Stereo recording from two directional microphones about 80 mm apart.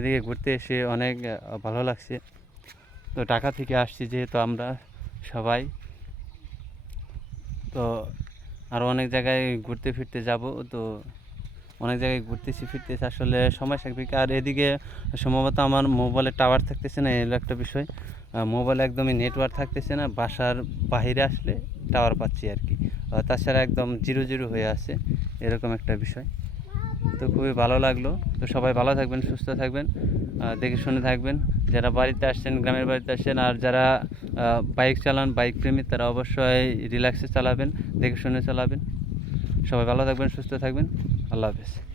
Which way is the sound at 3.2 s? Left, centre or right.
Centre.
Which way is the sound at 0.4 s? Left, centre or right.
Left.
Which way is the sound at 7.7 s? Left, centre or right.
Centre.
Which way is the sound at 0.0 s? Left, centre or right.
Centre.